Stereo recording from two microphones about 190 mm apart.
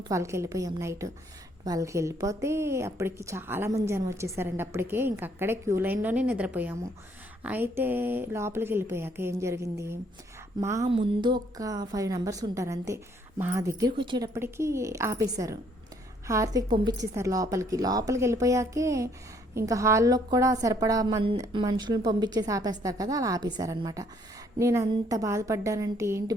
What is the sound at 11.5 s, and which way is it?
A woman's voice, 20° right (ahead or behind).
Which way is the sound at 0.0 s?
15° right (ahead or behind).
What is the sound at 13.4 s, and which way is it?
A woman's voice, 15° right (ahead or behind).